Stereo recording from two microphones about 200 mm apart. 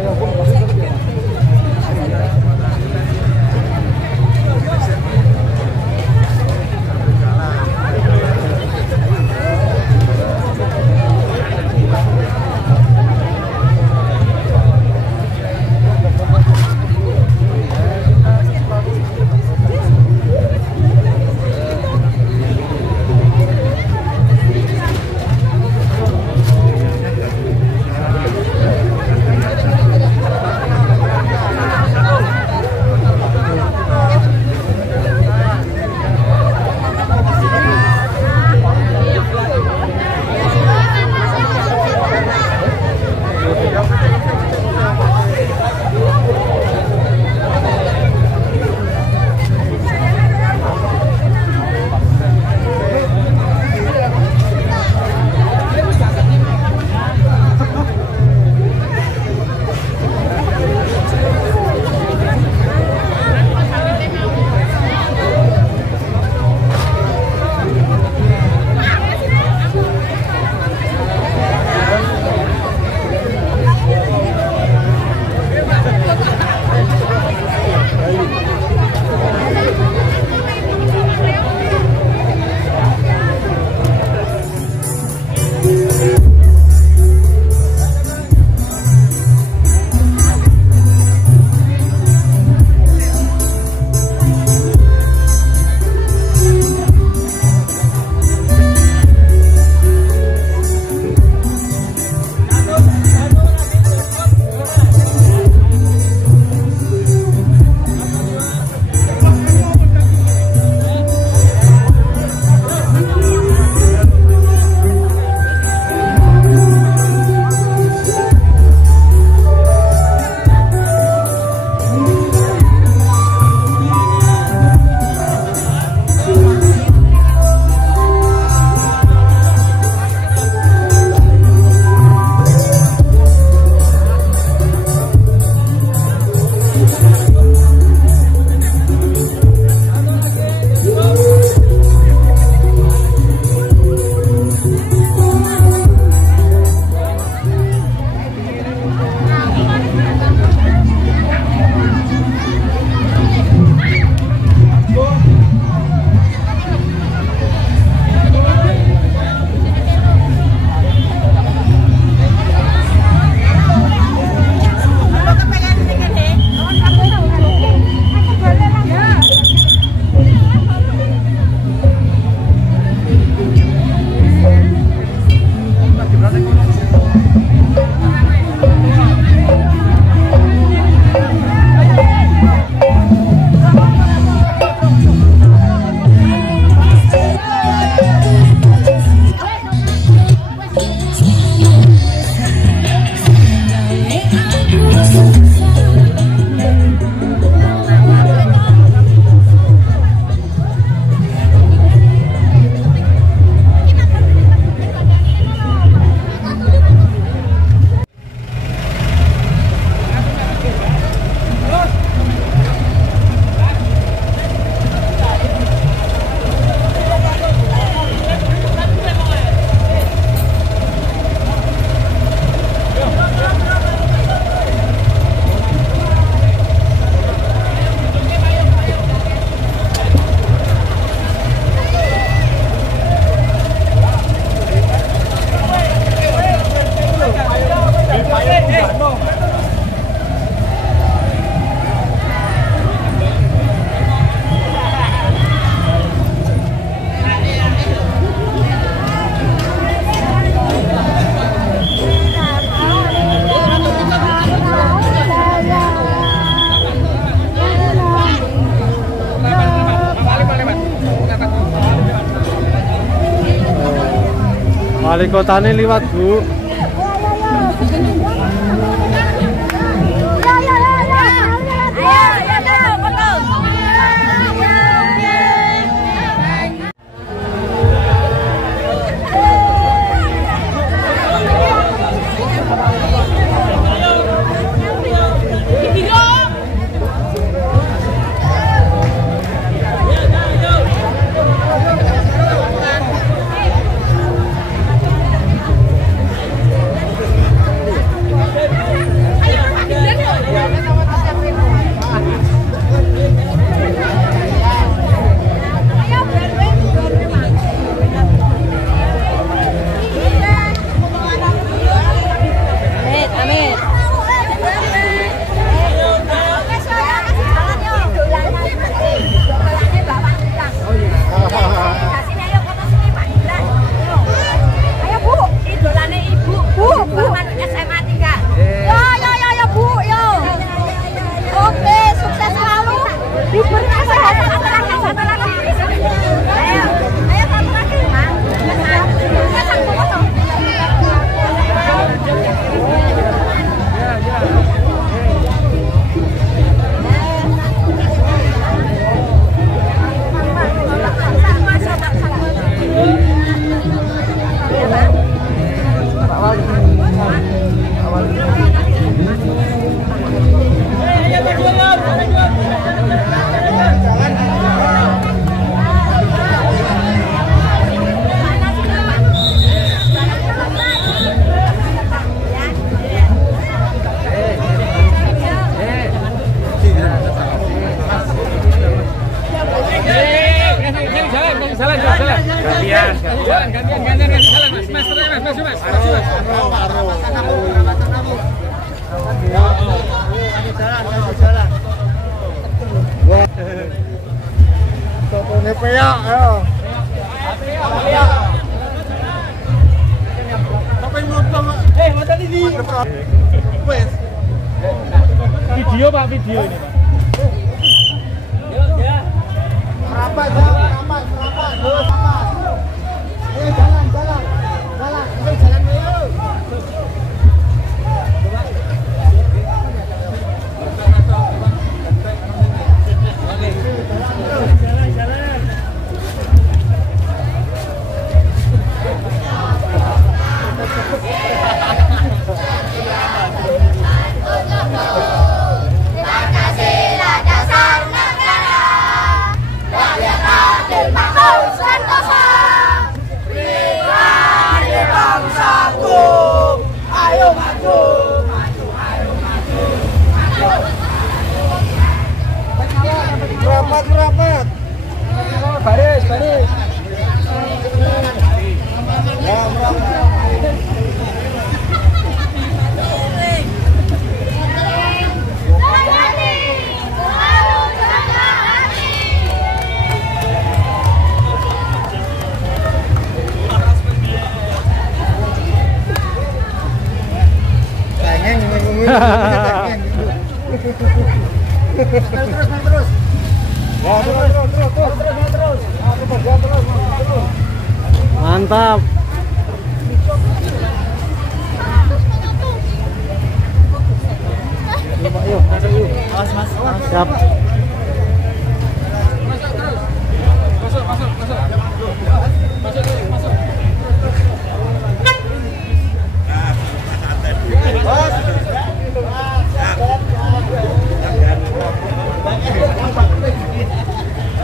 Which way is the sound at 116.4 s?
10° right (ahead or behind).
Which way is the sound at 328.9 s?
Centre (ahead or behind).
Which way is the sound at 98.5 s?
20° right (ahead or behind).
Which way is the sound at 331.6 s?
Centre (ahead or behind).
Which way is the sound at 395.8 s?
Centre (ahead or behind).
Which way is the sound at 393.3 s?
55° left (ahead or behind).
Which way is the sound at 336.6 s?
10° right (ahead or behind).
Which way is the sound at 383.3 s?
45° left (ahead or behind).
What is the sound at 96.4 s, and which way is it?
Music, 20° right (ahead or behind).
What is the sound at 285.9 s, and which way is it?
Music, 30° left (ahead or behind).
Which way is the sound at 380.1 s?
45° right (ahead or behind).